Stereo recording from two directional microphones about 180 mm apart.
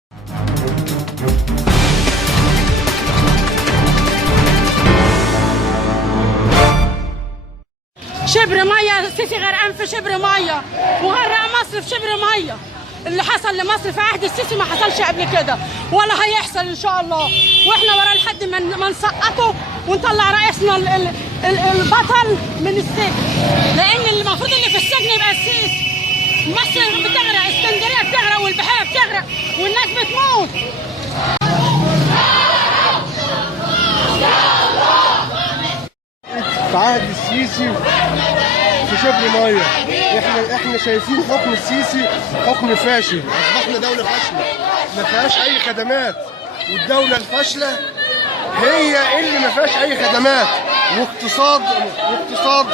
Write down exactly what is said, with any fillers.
شبر ميه، السيسي غرقان في شبر ميه وغرق مصر في شبر ميه. اللي حصل لمصر في عهد السيسي ما حصلش قبل كده ولا هيحصل ان شاء الله، واحنا وراه لحد ما نسقطه ونطلع رئيسنا ال ال ال البطل من السجن، لان المفروض ان في السجن يبقى السيسي. مصر بتغرق، اسكندريه بتغرق، والبحيره بتغرق، والناس بتموت. في عهد السيسي في شبر ميه، احنا احنا شايفين حكم السيسي حكم فاشل، اصبحنا دوله فاشله ما فيهاش اي خدمات، والدوله الفاشله هي اللي ما فيهاش اي خدمات، واقتصاد واقتصاد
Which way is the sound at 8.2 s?
5° right (ahead or behind).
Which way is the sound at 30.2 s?
25° left (ahead or behind).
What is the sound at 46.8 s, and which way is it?
Speech, 20° left (ahead or behind).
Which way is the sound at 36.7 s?
15° left (ahead or behind).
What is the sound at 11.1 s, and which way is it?
Speech, 5° right (ahead or behind).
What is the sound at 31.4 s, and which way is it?
Music, centre (ahead or behind).